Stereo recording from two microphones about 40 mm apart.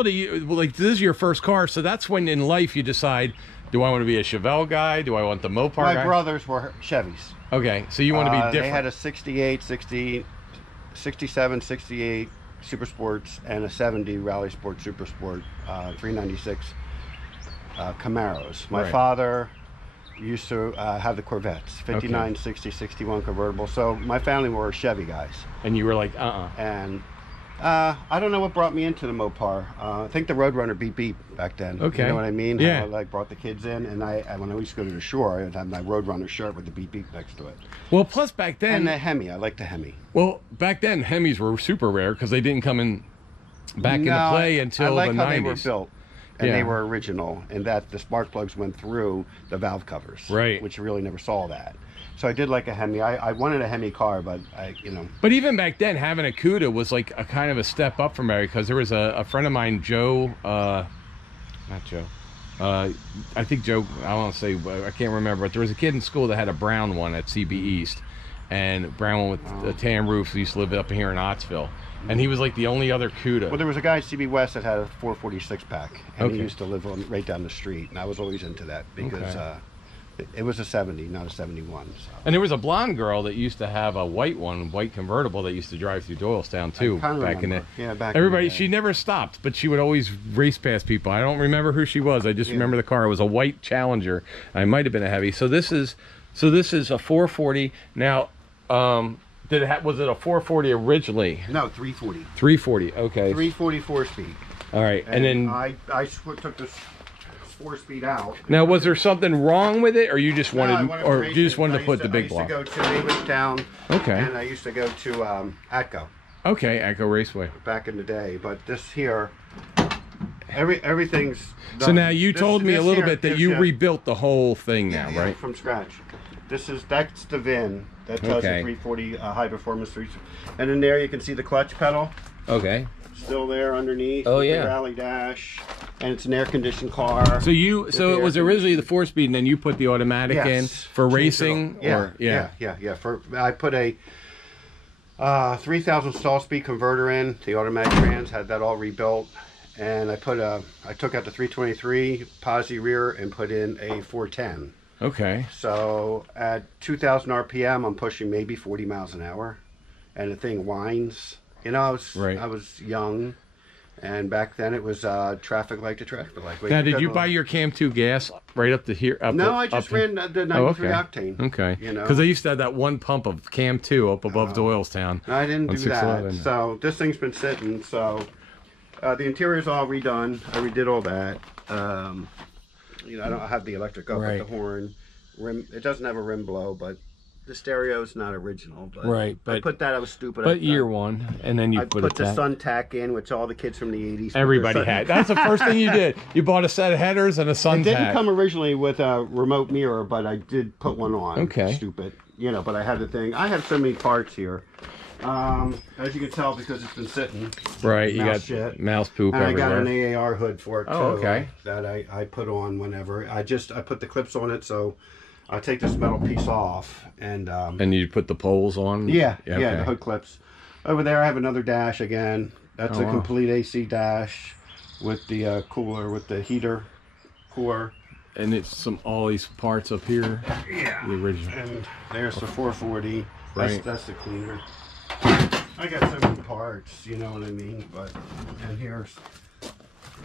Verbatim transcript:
Like, this is your first car, so that's when in life you decide, do I want to be a Chevelle guy? Do I want the Mopar My guy? brothers were Chevys. Okay, so you want to be uh, different. They had a sixty-eight, sixty, sixty-seven, sixty-eight Super Sports and a seventy Rally Sport Super Sport uh, three ninety-six uh, Camaros. My right. father used to uh, have the Corvettes, fifty-nine, okay. sixty, sixty-one convertible. So my family were Chevy guys. And you were like, uh-uh. And uh, I don't know what brought me into the Mopar. Uh, I think the Roadrunner beep beep back then. Okay. You know what I mean? Yeah. How I like brought the kids in, and I, I when I used to go to the shore, I'd have my Roadrunner shirt with the beep beep next to it. Well, plus back then. And the Hemi, I like the Hemi. Well, back then Hemis were super rare because they didn't come in back no, into play until I like the how nineties. They were built. And yeah. they were original in that the spark plugs went through the valve covers, right? Which you really never saw that. So I did like a Hemi. I, I wanted a Hemi car, but I, you know. But even back then, having a Cuda was like a kind of a step up for Mary, because there was a, a friend of mine, Joe, uh, not Joe, uh, I think Joe, I want to say, I can't remember, but there was a kid in school that had a brown one at C B East, and brown one with oh. a tan roof. He used to live up here in Ottsville. And he was like the only other Cuda. Well, there was a guy at C B West that had a four forty-six pack, and okay. he used to live on, right down the street, and I was always into that because okay. uh, it, it was a seventy, not a seventy-one. So. And there was a blonde girl that used to have a white one, white convertible, that used to drive through Doylestown too. I back remember. in the yeah, back everybody. In the she never stopped, but she would always race past people. I don't remember who she was. I just yeah. remember the car. It was a white Challenger. I might have been a Heavy. So this is, so this is a four forty now. Um, Did it have, was it a four forty originally? No, three forty. three forty, okay. three forty four-speed. All right, and, and then... I, I took this four-speed out. Now, was there something wrong with it, or you just wanted, no, wanted or you just wanted to put to, the big block? I used to go to Davidstown, okay. and I used to go to um, Atco. Okay, Atco Raceway. Back in the day, but this here, every everything's done. So now you this, told me a little bit that you, you rebuilt the whole thing now, yeah, right? From scratch. This is, that's the V I N. That tells okay. you three forty uh, high performance three. And in there you can see the clutch pedal. Okay. Still there underneath. Oh yeah. The rally dash, and it's an air conditioned car. So you, so it was originally the four speed, and then you put the automatic yes. in for racing. Yeah. Or, yeah. Yeah. Yeah. Yeah. For I put a uh, three thousand stall speed converter in. The automatic trans had that all rebuilt, and I put a, I took out the three twenty-three posi rear and put in a four ten. Okay. So at two thousand R P M, I'm pushing maybe forty miles an hour, and the thing whines. You know, I was right. I was young, and back then it was uh, traffic light to traffic light. Wait, now, did you buy your Cam two gas right up to here? Up no, the, I just ran the, the ninety-three oh, okay. octane. Okay. You know, because I used to have that one pump of Cam two up above uh, Doylestown. I didn't do that. So this thing's been sitting. So uh, the interior's all redone. I redid all that. Um, You know, I don't have the electric up right. at the horn. Rim, it doesn't have a rim blow, but the stereo is not original. But right, but I put that. I was stupid. But I, year one, and then you I put, put the Suntac in, which all the kids from the eighties. Everybody had. That's the first thing you did. You bought a set of headers and a Suntac. It didn't come originally with a remote mirror, but I did put one on. Okay. Stupid, you know. But I had the thing. I have so many parts here. Um, as you can tell, because it's been sitting. Right, you got shit. mouse poop and everywhere. I got an A A R hood for it too. Oh, okay. That I, I put on whenever. I just, I put the clips on it, so I take this metal piece off. And um, and you put the poles on? Yeah, yeah, okay. yeah, the hood clips. Over there I have another dash again. That's oh, a wow. complete A C dash with the uh, cooler, with the heater cooler. And it's some, all these parts up here? Yeah. The original. And there's the four forty. That's, right. that's the cleaner. I got so many parts, you know what I mean, but, and here's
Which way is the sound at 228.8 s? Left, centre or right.
Right.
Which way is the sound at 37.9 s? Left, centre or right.
Right.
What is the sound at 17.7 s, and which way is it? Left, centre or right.
Speech, right.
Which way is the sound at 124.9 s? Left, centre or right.
Centre.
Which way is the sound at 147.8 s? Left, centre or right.
Centre.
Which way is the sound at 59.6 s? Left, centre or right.
Right.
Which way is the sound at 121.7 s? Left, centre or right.
Right.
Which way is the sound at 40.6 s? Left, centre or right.
Right.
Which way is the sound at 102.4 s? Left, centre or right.
Right.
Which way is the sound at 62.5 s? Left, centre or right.
Right.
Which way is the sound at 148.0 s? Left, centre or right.
Right.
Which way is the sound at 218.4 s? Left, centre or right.
Centre.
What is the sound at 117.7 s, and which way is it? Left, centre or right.
Speech, right.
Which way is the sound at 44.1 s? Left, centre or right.
Right.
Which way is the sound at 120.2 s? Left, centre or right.
Centre.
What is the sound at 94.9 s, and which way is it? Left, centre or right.
Speech, centre.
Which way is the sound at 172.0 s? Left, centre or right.
Right.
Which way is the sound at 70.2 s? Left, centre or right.
Left.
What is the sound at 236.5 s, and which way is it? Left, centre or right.
Speech, right.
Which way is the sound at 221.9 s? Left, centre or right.
Right.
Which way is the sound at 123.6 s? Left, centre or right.
Right.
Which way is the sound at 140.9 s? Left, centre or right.
Right.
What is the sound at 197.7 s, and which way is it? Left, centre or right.
Speech, centre.